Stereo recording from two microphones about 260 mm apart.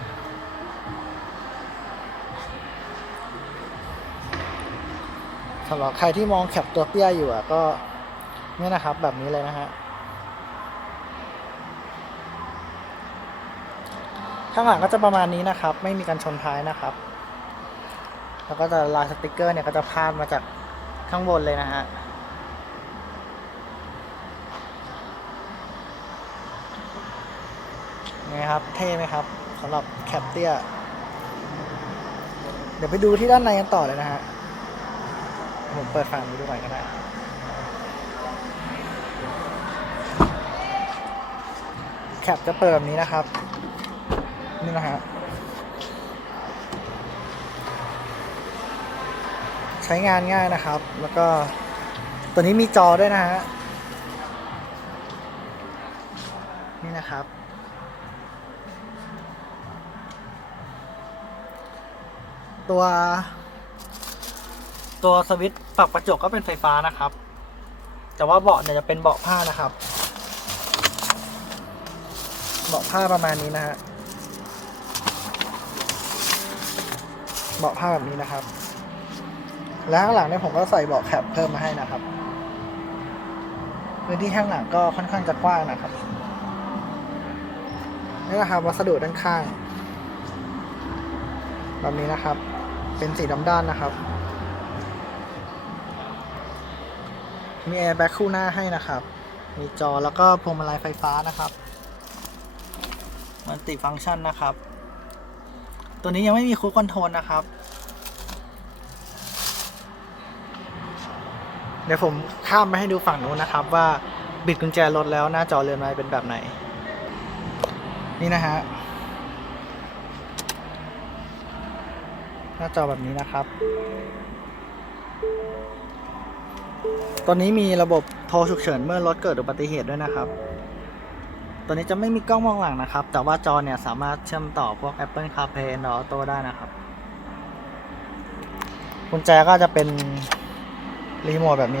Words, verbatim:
สำหรับใครที่มองแคปตัวเตี้ยอยู่อ่ะก็นี่นะครับแบบนี้เลยนะฮะข้างหลังก็จะประมาณนี้นะครับไม่มีการชนท้ายนะครับแล้วก็จะลายสติกเกอร์เนี่ยก็จะพาดมาจากข้างบนเลยนะฮะนี่ครับเท่ไหมครับสำหรับแคปเตี้ยเดี๋ยวไปดูที่ด้านในกันต่อเลยนะฮะผมเปิดฝั่งนี้ดูหน่อยก็ได้แคปจะเปิดแบบนี้นะครับนี่นะฮะใช้งานง่ายนะครับแล้วก็ตัวนี้มีจอด้วยนะฮะนี่นะครับตัวตัวสวิตช์ปรับกระจกก็เป็นไฟฟ้านะครับแต่ว่าเบาะเนี่ยจะเป็นเบาะผ้านะครับเบาะผ้าประมาณนี้นะฮะเบาะผ้าแบบนี้นะครับแล้วข้างหลังเนี่ยผมก็ใส่เบาะแคปเพิ่มมาให้นะครับพื้นที่ข้างหลังก็ค่อนข้างจะกว้างนะครับนี่นะครับวัสดุด้านข้างแบบนี้นะครับเป็นสีดำด้านนะครับมีแอร์แบ็คคู่หน้าให้นะครับมีจอแล้วก็พวงมาลัยไฟฟ้านะครับมัลติฟังก์ชันนะครับตัวนี้ยังไม่มีครูซคอนโทรลนะครับเดี๋ยวผมข้ามไปให้ดูฝั่งนู้นนะครับว่าบิดกุญแจรถแล้วหน้าจอเรือนไม้เป็นแบบไหนนี่นะฮะหน้าจอแบบนี้นะครับตัวนี้มีระบบโทรฉุกเฉินเมื่อรถเกิดอุบัติเหตุด้วยนะครับตัวนี้จะไม่มีกล้องมองหลังนะครับแต่ว่าจอเนี่ยสามารถเชื่อมต่อพวก Apple CarPlay Android Auto ได้นะครับกุญแจก็จะเป็นรีโมทแบบนี้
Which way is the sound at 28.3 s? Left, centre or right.
Centre.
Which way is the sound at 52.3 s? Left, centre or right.
Centre.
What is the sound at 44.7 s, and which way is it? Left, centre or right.
A woman's voice, centre.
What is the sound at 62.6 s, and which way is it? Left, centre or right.
A woman's voice, centre.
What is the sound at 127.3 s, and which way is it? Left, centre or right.
Speech, centre.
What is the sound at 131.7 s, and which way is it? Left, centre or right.
Speech, centre.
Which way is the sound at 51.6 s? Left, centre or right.
Centre.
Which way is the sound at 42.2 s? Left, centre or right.
Centre.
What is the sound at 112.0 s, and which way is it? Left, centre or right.
A man's voice, centre.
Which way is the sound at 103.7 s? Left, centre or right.
Left.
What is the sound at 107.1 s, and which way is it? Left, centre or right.
Speech, left.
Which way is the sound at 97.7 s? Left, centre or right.
Centre.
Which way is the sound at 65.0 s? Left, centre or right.
Centre.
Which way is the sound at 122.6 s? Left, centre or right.
Centre.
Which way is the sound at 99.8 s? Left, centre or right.
Centre.